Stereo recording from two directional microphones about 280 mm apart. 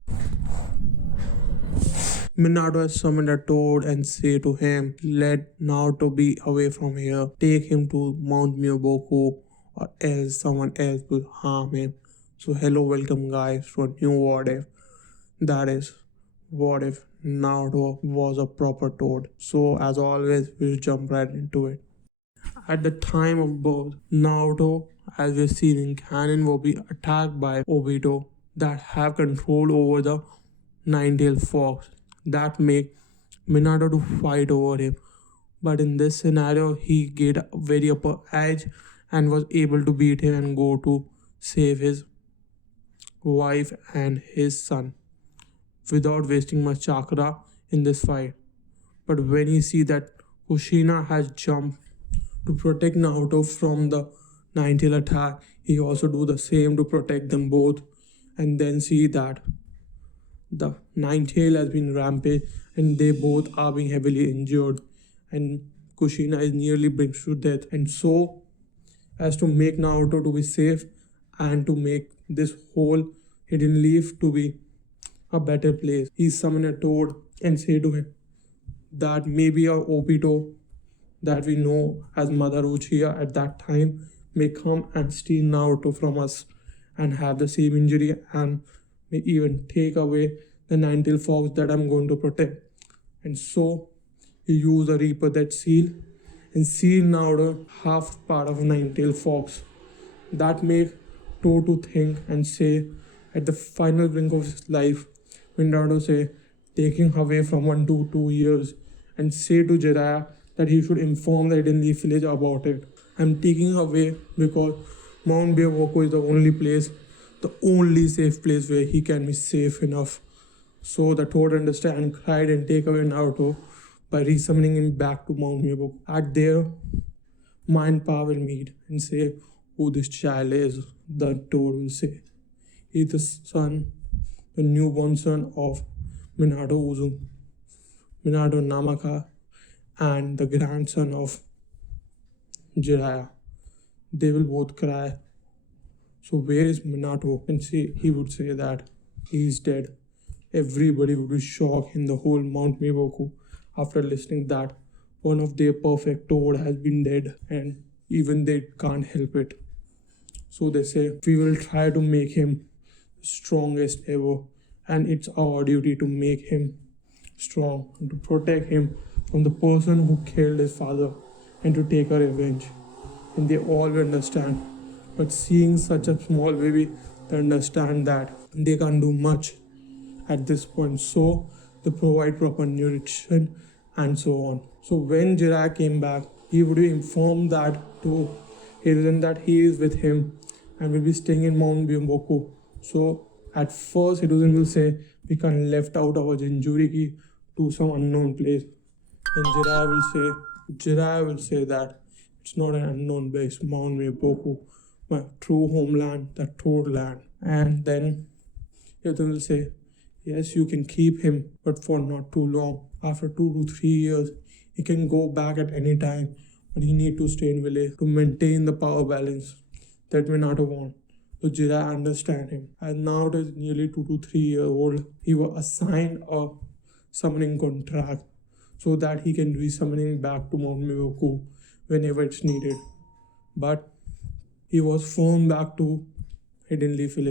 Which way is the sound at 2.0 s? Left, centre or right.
Left.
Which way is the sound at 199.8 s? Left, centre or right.
Left.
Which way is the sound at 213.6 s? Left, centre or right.
Left.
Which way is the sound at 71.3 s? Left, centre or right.
Left.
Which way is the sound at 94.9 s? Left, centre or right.
Left.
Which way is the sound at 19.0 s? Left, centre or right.
Left.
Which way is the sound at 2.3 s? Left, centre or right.
Left.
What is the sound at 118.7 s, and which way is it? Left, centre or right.
Speech, left.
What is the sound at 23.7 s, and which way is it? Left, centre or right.
Speech, left.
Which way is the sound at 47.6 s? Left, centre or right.
Left.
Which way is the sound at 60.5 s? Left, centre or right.
Left.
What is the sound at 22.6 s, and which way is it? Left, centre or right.
Speech, left.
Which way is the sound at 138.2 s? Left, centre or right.
Left.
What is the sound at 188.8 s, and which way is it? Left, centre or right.
Speech, left.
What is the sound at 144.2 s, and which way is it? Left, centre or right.
A man's voice, left.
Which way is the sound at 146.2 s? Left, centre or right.
Left.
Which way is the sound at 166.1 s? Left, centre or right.
Left.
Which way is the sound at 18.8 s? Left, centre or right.
Left.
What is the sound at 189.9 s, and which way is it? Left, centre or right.
Speech, left.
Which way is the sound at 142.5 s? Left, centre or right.
Left.